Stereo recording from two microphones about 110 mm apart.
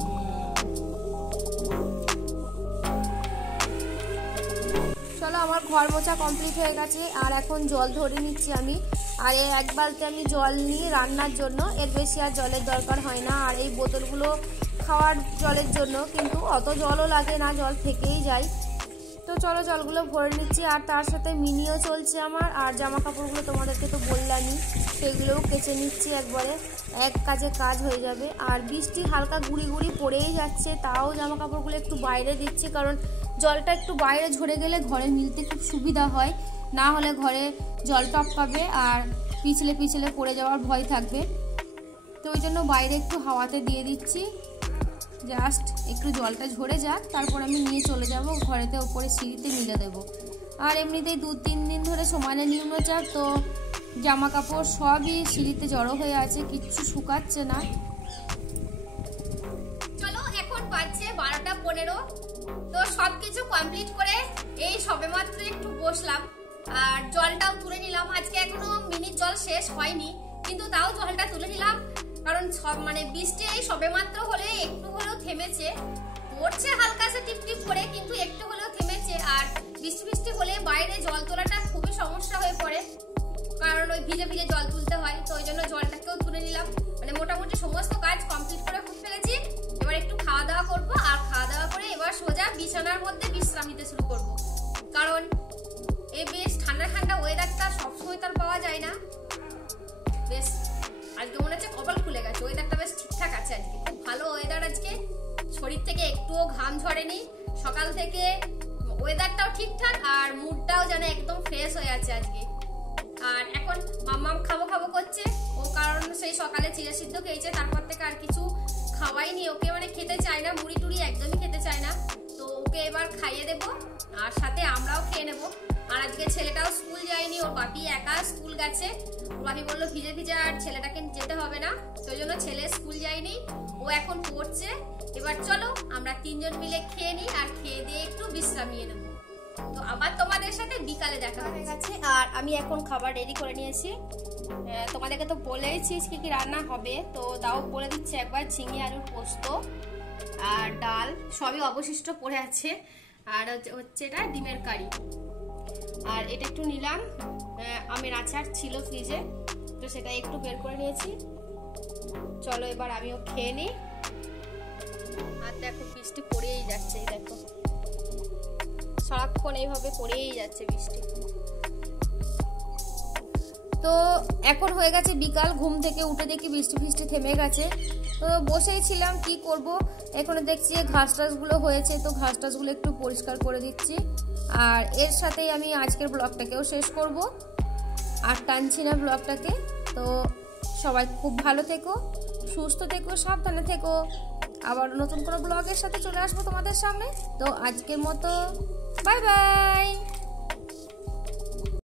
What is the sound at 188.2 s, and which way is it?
A woman's voice, 45° right (ahead or behind).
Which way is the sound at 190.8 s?
40° right (ahead or behind).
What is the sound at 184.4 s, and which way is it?
A woman's voice, 40° right (ahead or behind).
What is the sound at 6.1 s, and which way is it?
Speech, centre (ahead or behind).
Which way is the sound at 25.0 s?
25° right (ahead or behind).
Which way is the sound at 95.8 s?
Centre (ahead or behind).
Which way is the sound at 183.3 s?
25° right (ahead or behind).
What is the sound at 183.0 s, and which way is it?
A woman's voice, 35° right (ahead or behind).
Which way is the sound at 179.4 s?
30° right (ahead or behind).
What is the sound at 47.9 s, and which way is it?
Speech, 30° right (ahead or behind).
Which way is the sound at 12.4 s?
Centre (ahead or behind).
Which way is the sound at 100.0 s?
Centre (ahead or behind).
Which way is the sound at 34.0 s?
30° right (ahead or behind).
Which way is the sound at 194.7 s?
25° right (ahead or behind).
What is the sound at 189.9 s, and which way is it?
Music, 35° right (ahead or behind).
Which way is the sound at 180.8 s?
30° right (ahead or behind).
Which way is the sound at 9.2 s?
30° right (ahead or behind).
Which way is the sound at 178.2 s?
35° right (ahead or behind).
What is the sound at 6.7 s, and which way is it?
A woman's voice, 30° right (ahead or behind).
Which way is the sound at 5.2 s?
30° right (ahead or behind).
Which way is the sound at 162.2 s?
Centre (ahead or behind).